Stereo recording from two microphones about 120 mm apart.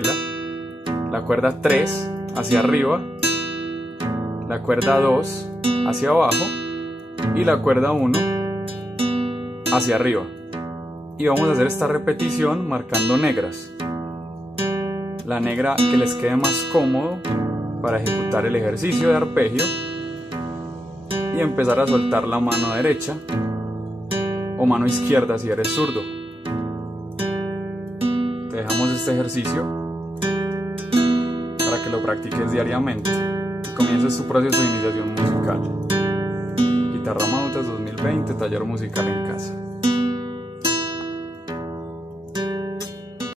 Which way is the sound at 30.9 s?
45° right (ahead or behind).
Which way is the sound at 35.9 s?
35° right (ahead or behind).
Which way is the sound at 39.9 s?
40° right (ahead or behind).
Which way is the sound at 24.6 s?
15° right (ahead or behind).